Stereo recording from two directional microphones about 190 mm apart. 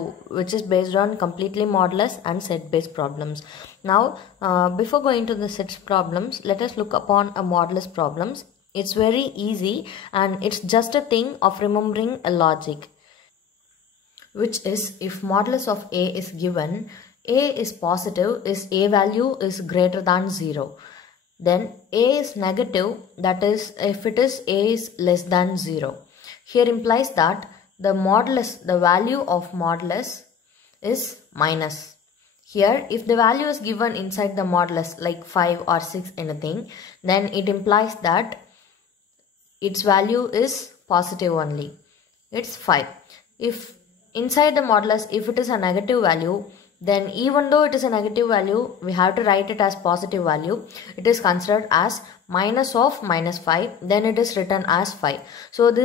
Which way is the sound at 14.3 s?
15° left (ahead or behind).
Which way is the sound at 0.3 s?
25° left (ahead or behind).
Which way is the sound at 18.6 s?
20° left (ahead or behind).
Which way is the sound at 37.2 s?
20° left (ahead or behind).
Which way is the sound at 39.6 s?
20° left (ahead or behind).